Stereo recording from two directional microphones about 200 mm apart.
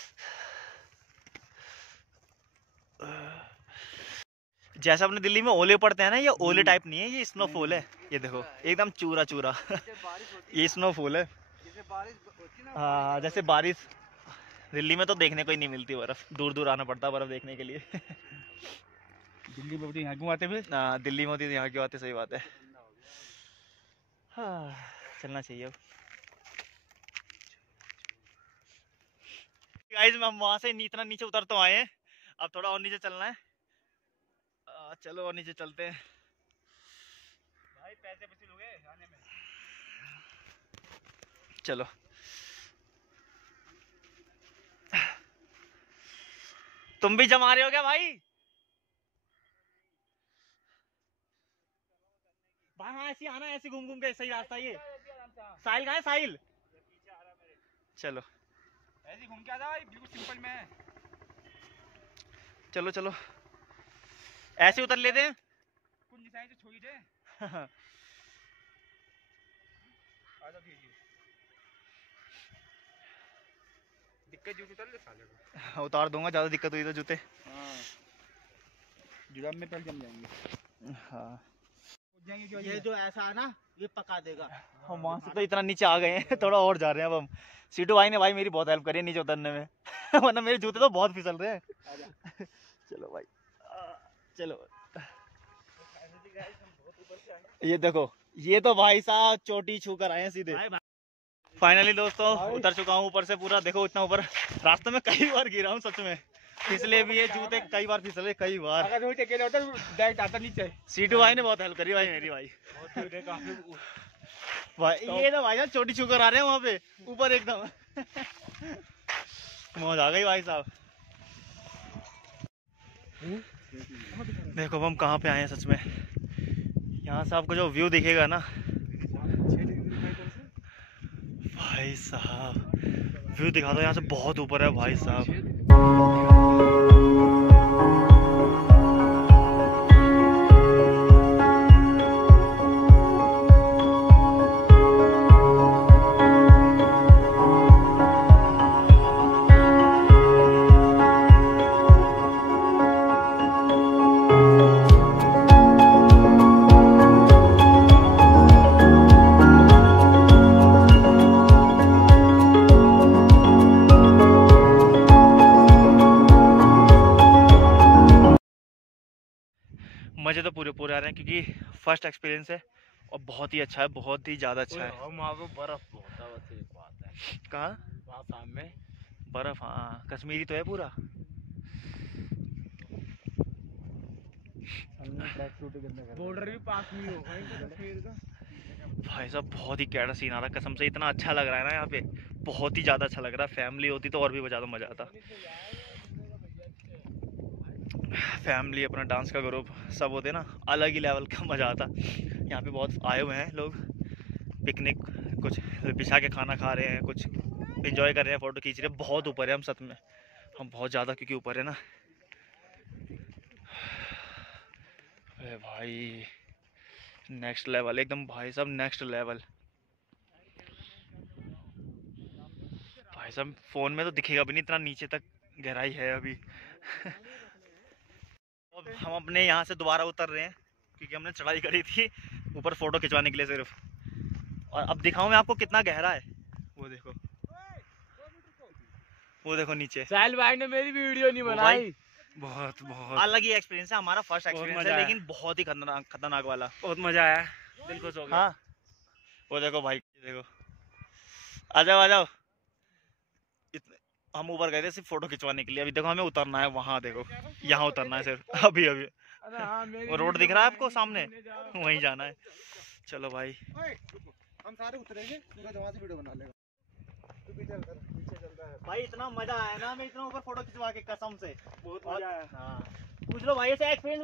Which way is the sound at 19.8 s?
30° left (ahead or behind).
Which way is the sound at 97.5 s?
20° right (ahead or behind).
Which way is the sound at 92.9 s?
Centre (ahead or behind).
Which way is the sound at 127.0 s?
5° right (ahead or behind).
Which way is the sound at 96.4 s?
50° left (ahead or behind).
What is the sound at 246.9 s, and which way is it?
Speech, 10° left (ahead or behind).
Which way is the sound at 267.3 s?
10° left (ahead or behind).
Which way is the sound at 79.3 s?
40° left (ahead or behind).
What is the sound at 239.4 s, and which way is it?
A man's voice, 15° right (ahead or behind).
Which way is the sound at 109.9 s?
25° left (ahead or behind).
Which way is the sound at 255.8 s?
5° left (ahead or behind).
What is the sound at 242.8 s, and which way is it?
A man's voice, 10° right (ahead or behind).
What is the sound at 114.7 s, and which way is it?
Speech, 15° right (ahead or behind).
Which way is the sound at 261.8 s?
5° right (ahead or behind).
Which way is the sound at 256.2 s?
10° right (ahead or behind).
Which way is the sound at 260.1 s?
5° right (ahead or behind).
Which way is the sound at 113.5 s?
15° right (ahead or behind).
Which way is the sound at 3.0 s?
20° right (ahead or behind).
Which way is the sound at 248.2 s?
50° right (ahead or behind).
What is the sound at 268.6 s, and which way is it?
A man's voice, 20° left (ahead or behind).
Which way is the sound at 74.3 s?
5° left (ahead or behind).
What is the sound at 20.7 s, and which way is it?
A man's voice, 10° right (ahead or behind).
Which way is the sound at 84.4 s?
5° right (ahead or behind).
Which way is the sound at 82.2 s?
85° right.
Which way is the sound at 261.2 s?
40° right (ahead or behind).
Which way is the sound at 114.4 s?
5° right (ahead or behind).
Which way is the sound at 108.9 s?
50° left (ahead or behind).